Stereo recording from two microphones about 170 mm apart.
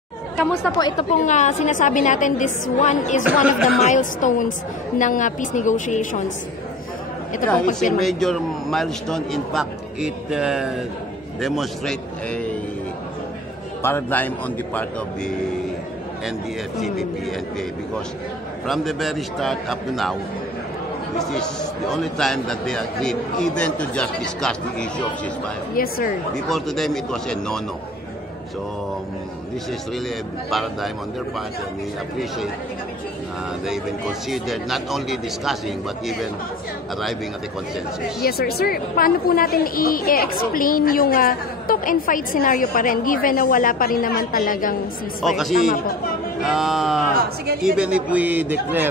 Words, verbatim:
Kamusta po? Ito pong uh, sinasabi natin, this one is one of the milestones ng uh, peace negotiations. Ito yeah, pong it's a major milestone. In fact, it uh, demonstrates a paradigm on the part of the N D F, C P P, mm. N P A, because from the very start up to now, this is the only time that they agreed even to just discuss the issue of ceasefire. Yes, sir. Before to them, it was a no-no. So um, this is really a paradigm on their part, and we appreciate uh, they even considered not only discussing but even arriving at a consensus. Yes, sir. Sir, paano po natin i-explain yung uh, talk and fight scenario pa rin, given na wala pa rin naman talagang ceasefire? Oh, kasi uh, even if we declare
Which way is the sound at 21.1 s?
Centre (ahead or behind).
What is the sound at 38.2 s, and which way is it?
A woman's voice, 65° left (ahead or behind).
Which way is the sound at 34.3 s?
Centre (ahead or behind).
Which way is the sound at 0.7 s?
25° left (ahead or behind).